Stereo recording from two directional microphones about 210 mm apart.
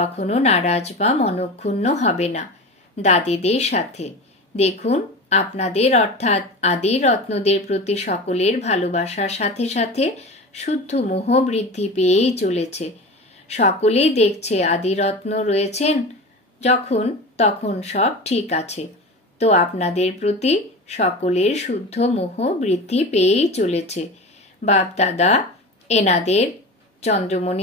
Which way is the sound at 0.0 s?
30° left (ahead or behind).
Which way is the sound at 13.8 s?
30° left (ahead or behind).